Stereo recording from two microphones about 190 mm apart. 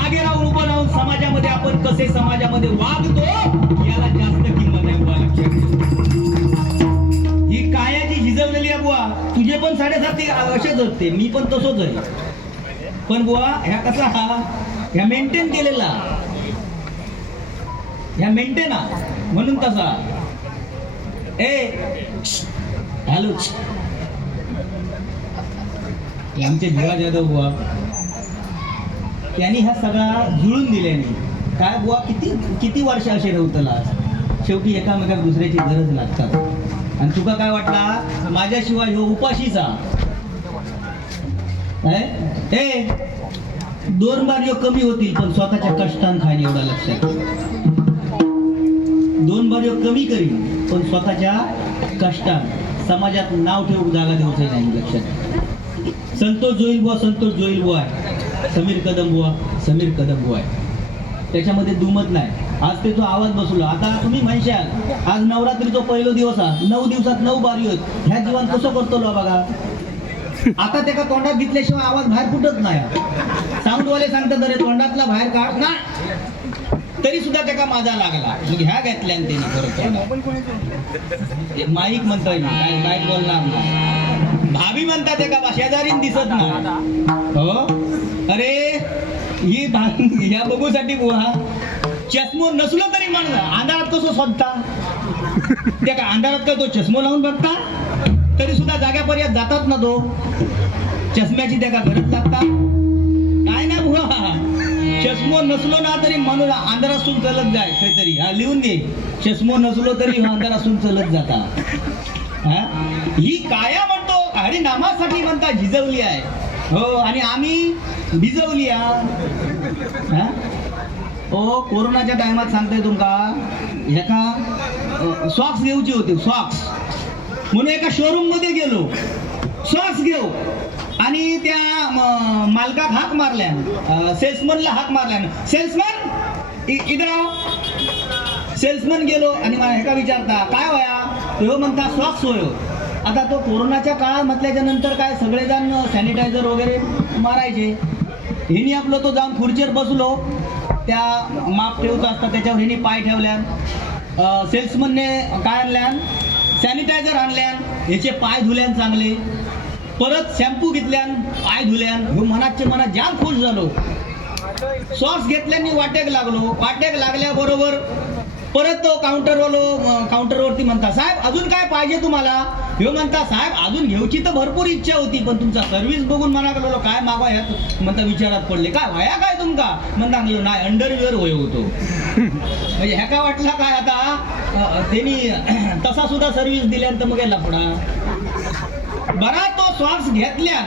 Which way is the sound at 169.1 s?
70° right (ahead or behind).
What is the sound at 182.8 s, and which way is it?
A man's voice, 70° right (ahead or behind).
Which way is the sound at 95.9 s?
65° right (ahead or behind).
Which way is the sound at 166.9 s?
70° right (ahead or behind).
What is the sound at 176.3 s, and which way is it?
A man's voice, 70° right (ahead or behind).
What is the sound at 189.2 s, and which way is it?
A man's voice, 70° right (ahead or behind).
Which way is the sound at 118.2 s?
75° right (ahead or behind).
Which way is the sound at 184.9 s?
75° right (ahead or behind).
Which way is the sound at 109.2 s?
70° right (ahead or behind).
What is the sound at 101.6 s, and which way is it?
A man's voice, 70° right (ahead or behind).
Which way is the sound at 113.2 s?
65° right (ahead or behind).